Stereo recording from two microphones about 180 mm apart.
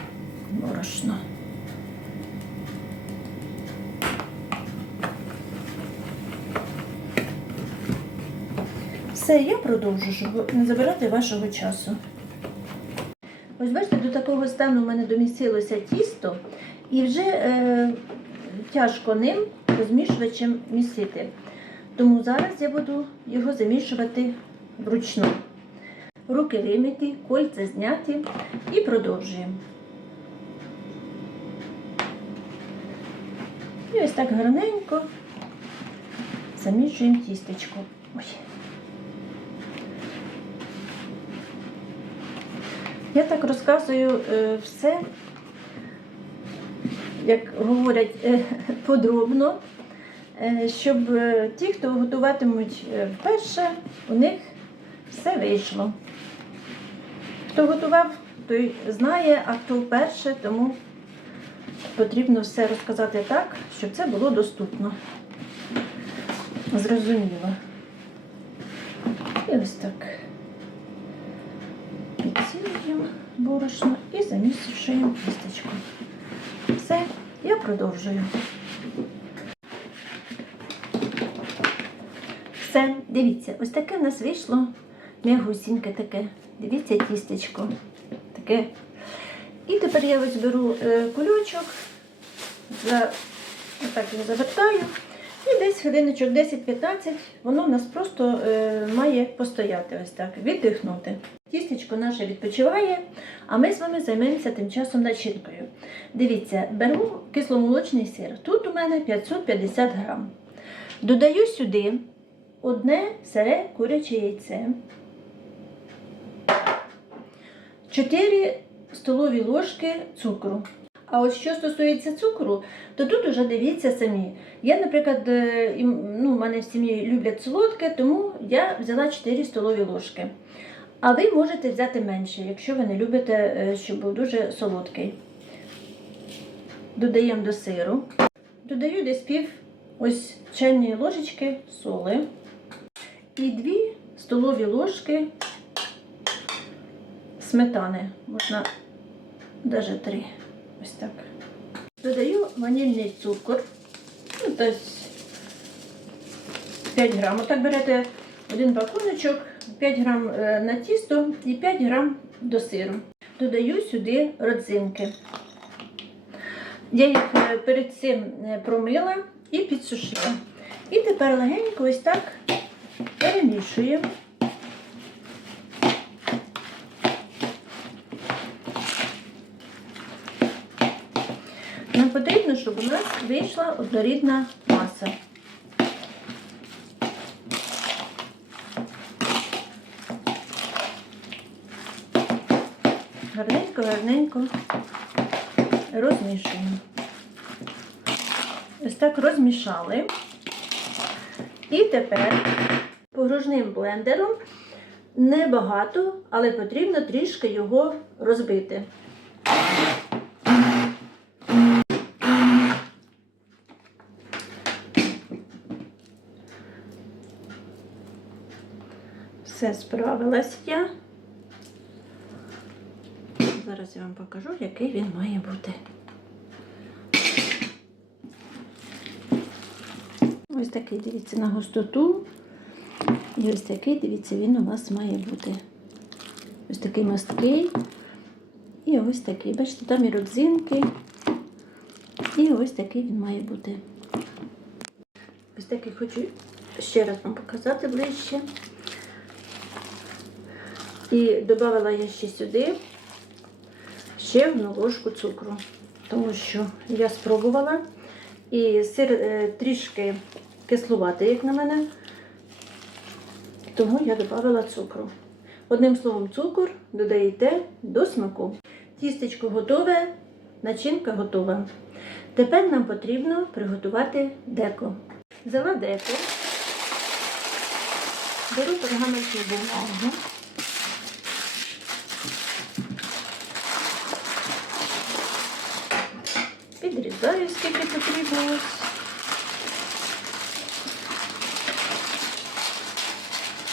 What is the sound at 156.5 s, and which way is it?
Speech, 5° right (ahead or behind).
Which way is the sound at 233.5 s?
20° left (ahead or behind).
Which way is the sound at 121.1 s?
10° right (ahead or behind).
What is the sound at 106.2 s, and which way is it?
A woman's voice, 5° right (ahead or behind).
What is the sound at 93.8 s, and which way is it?
A woman's voice, centre (ahead or behind).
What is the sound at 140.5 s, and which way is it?
Speech, 10° right (ahead or behind).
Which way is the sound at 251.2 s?
10° right (ahead or behind).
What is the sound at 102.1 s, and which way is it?
Speech, 10° right (ahead or behind).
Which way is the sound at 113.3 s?
5° right (ahead or behind).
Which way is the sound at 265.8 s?
10° right (ahead or behind).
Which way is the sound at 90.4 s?
5° right (ahead or behind).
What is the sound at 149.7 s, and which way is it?
Speech, 5° right (ahead or behind).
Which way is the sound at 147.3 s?
5° right (ahead or behind).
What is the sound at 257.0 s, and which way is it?
Speech, 15° right (ahead or behind).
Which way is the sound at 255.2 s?
10° right (ahead or behind).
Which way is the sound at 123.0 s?
10° right (ahead or behind).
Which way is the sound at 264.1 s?
15° right (ahead or behind).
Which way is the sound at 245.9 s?
5° left (ahead or behind).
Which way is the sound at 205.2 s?
10° right (ahead or behind).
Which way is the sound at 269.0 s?
15° right (ahead or behind).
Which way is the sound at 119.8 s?
5° right (ahead or behind).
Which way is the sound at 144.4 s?
10° right (ahead or behind).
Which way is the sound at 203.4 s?
15° right (ahead or behind).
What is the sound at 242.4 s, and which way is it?
A woman's voice, 20° left (ahead or behind).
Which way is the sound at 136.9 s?
5° right (ahead or behind).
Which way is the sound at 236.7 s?
20° left (ahead or behind).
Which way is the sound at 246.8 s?
15° right (ahead or behind).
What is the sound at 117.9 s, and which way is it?
Speech, 5° right (ahead or behind).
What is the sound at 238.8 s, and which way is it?
A woman's voice, 20° left (ahead or behind).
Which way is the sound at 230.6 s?
15° left (ahead or behind).